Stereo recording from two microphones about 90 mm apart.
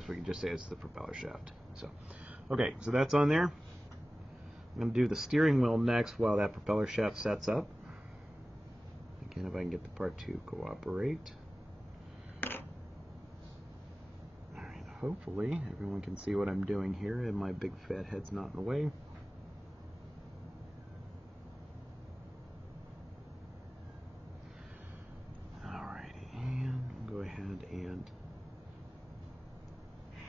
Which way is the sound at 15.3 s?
10° right (ahead or behind).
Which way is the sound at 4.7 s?
Centre (ahead or behind).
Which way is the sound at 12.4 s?
20° left (ahead or behind).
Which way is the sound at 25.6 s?
5° right (ahead or behind).